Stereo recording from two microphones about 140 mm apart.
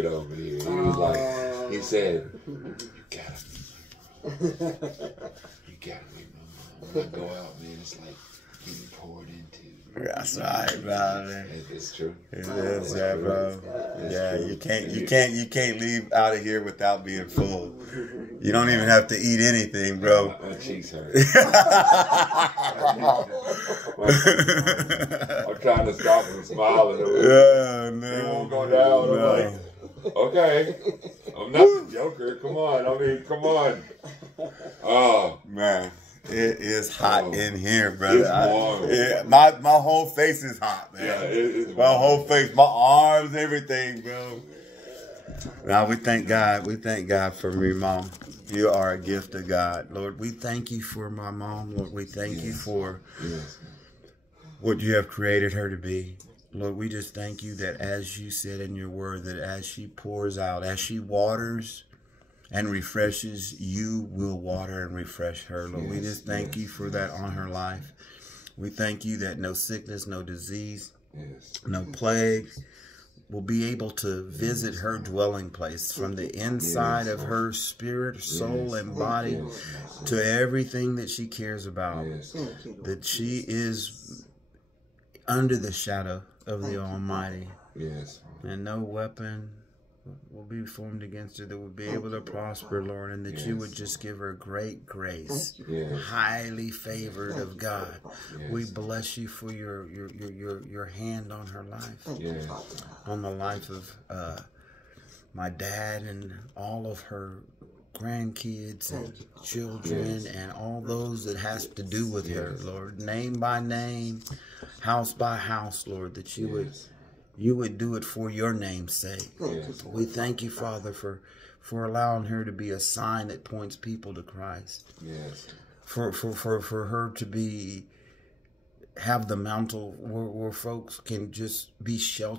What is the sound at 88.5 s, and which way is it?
Speech, 10° right (ahead or behind).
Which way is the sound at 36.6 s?
10° right (ahead or behind).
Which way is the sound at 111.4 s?
5° right (ahead or behind).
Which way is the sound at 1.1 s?
15° right (ahead or behind).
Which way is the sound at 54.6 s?
15° right (ahead or behind).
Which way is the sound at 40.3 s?
10° right (ahead or behind).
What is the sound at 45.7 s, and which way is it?
Speech, 5° right (ahead or behind).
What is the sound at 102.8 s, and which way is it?
Speech, 5° right (ahead or behind).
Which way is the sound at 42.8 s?
5° right (ahead or behind).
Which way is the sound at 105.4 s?
15° right (ahead or behind).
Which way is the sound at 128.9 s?
5° right (ahead or behind).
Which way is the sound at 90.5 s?
10° right (ahead or behind).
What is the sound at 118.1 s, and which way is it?
Speech, 10° right (ahead or behind).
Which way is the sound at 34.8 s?
15° right (ahead or behind).